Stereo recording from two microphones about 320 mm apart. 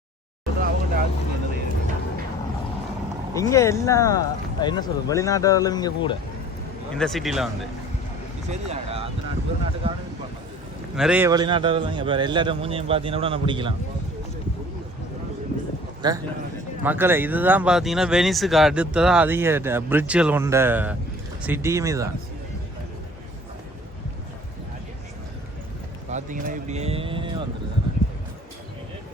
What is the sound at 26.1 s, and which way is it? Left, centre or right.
Speech, right.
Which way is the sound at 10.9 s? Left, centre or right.
Centre.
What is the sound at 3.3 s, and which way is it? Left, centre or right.
Speech, centre.